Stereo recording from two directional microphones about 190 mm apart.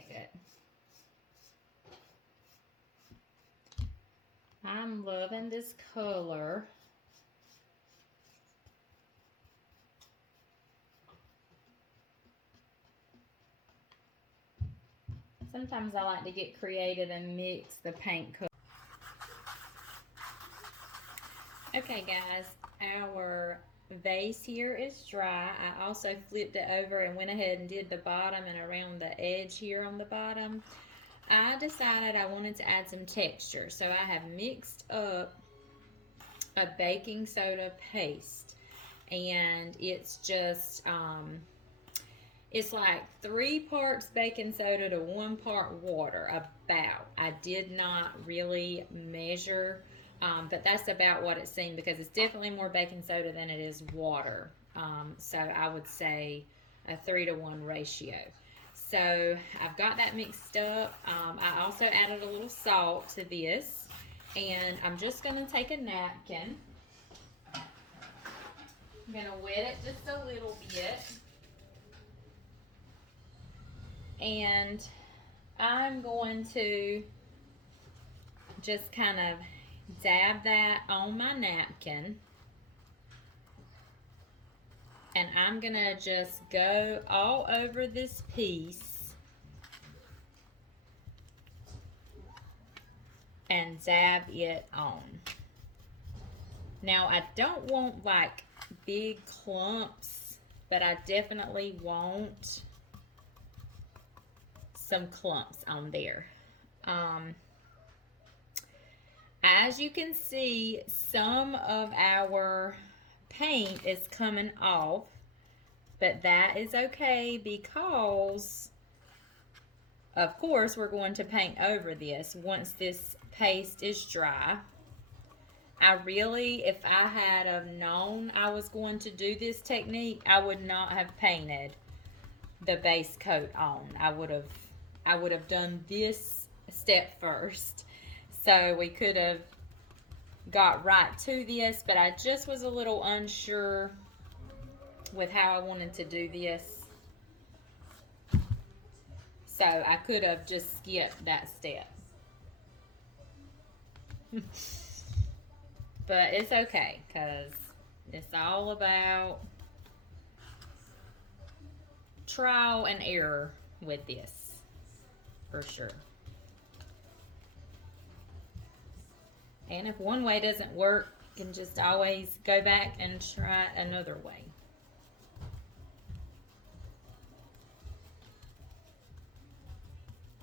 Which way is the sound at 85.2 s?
35° right (ahead or behind).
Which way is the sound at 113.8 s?
35° right (ahead or behind).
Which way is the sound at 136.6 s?
30° right (ahead or behind).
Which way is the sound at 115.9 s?
35° right (ahead or behind).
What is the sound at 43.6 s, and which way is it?
A woman's voice, 30° right (ahead or behind).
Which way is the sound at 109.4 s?
35° right (ahead or behind).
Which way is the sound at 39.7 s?
30° right (ahead or behind).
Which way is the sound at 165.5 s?
30° right (ahead or behind).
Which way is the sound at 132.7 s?
35° right (ahead or behind).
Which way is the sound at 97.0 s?
35° right (ahead or behind).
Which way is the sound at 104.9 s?
35° right (ahead or behind).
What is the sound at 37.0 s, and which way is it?
Speech, 30° right (ahead or behind).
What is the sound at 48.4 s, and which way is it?
Speech, 45° left (ahead or behind).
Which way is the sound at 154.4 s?
35° right (ahead or behind).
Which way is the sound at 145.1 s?
35° right (ahead or behind).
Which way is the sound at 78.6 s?
35° right (ahead or behind).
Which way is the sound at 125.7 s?
35° right (ahead or behind).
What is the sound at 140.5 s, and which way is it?
A woman's voice, 30° right (ahead or behind).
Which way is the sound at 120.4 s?
35° right (ahead or behind).